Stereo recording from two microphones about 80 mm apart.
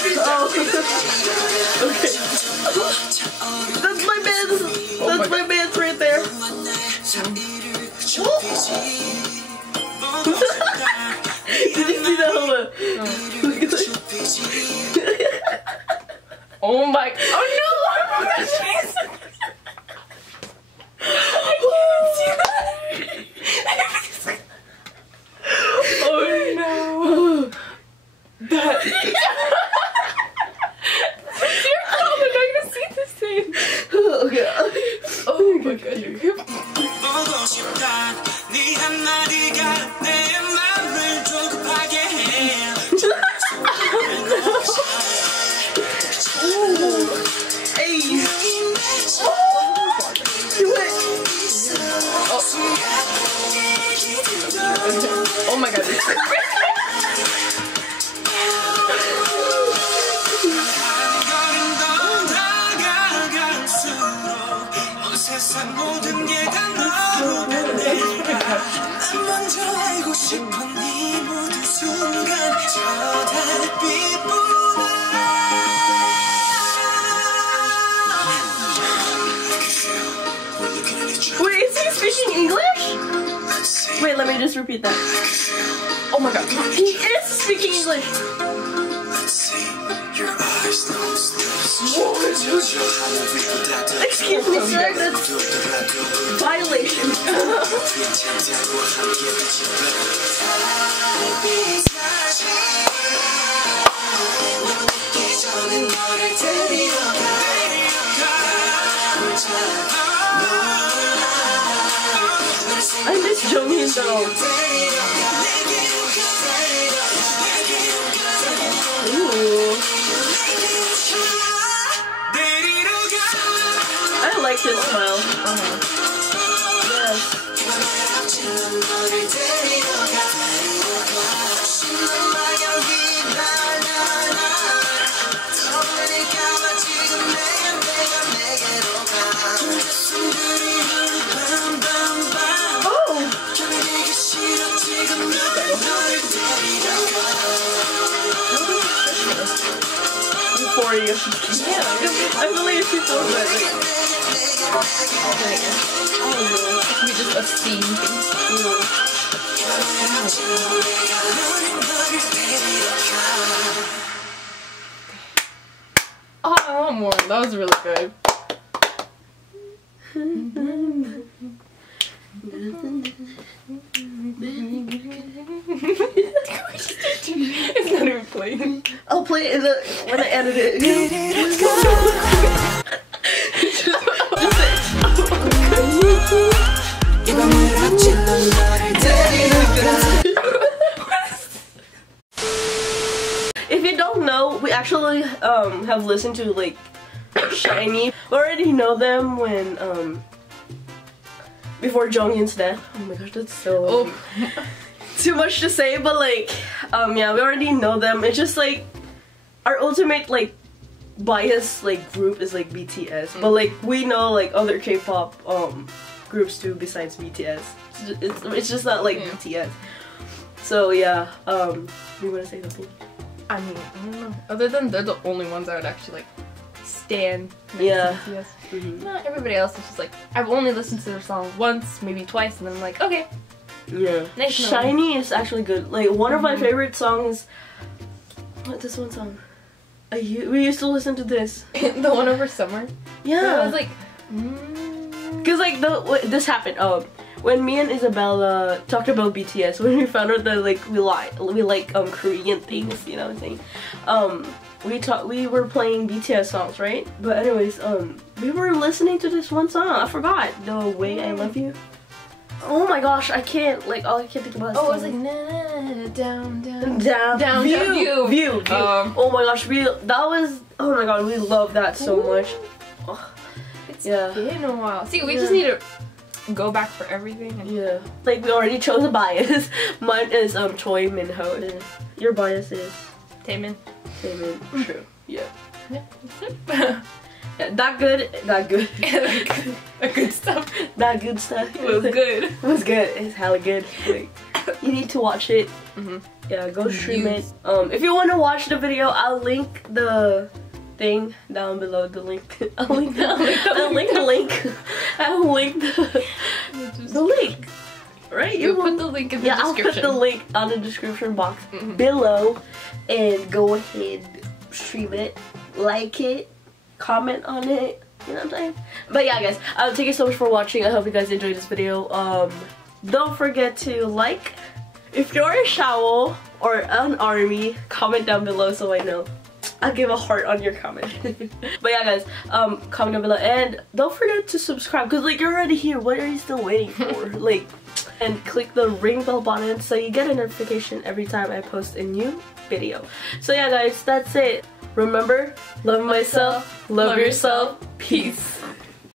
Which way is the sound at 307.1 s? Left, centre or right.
Centre.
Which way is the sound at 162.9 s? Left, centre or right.
Left.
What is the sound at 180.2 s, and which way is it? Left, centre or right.
Music, centre.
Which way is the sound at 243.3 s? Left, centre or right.
Centre.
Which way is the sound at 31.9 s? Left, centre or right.
Centre.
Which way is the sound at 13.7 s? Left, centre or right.
Left.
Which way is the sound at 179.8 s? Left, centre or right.
Centre.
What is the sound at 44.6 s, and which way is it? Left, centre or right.
Music, left.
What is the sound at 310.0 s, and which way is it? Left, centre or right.
A woman's voice, centre.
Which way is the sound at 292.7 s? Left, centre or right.
Centre.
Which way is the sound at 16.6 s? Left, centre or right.
Centre.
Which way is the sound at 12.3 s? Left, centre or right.
Left.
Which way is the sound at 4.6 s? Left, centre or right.
Left.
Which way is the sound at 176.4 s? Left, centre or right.
Centre.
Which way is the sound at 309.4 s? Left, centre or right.
Centre.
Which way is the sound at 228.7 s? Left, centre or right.
Centre.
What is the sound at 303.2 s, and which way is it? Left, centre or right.
Chuckle, centre.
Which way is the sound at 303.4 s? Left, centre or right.
Centre.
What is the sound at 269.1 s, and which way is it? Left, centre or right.
Speech, centre.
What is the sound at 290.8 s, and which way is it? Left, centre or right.
A woman's voice, centre.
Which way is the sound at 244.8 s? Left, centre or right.
Centre.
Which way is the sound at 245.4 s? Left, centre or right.
Centre.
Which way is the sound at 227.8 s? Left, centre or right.
Centre.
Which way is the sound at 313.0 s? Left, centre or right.
Centre.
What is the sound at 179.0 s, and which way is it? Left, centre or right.
Finger snapping, centre.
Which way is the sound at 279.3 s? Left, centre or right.
Centre.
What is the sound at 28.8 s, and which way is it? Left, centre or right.
Chuckle, centre.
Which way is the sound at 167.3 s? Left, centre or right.
Centre.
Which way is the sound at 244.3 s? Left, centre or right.
Centre.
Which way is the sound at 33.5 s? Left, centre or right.
Centre.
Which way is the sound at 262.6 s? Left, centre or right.
Centre.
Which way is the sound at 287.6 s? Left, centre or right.
Centre.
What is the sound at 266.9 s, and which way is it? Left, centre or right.
Speech, centre.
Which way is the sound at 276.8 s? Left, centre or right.
Centre.